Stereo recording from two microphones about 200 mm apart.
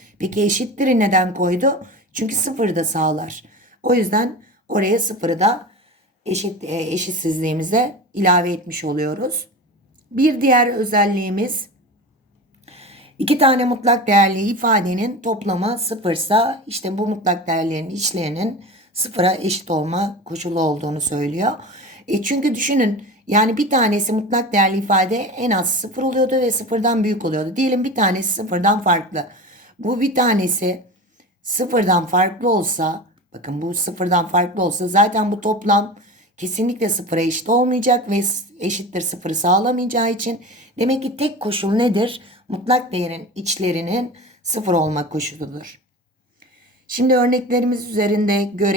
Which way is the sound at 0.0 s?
40° right (ahead or behind).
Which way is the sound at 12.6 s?
30° right (ahead or behind).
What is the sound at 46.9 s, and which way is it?
Speech, 45° right (ahead or behind).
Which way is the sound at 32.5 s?
45° right (ahead or behind).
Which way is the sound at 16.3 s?
30° right (ahead or behind).